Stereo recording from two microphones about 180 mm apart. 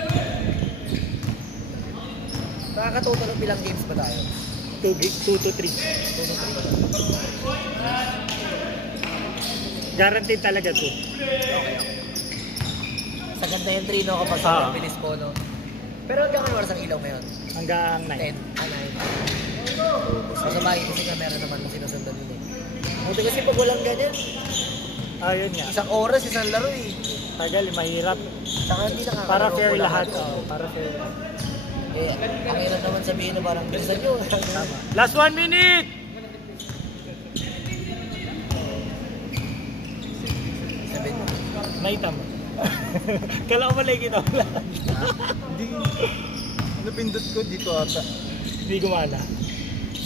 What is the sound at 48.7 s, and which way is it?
Speech, 40° right (ahead or behind).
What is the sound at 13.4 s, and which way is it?
Speech, 25° right (ahead or behind).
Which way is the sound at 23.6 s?
40° right (ahead or behind).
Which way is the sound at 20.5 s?
60° right (ahead or behind).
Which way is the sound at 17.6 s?
50° right (ahead or behind).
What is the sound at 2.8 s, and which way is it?
Speech, 55° right (ahead or behind).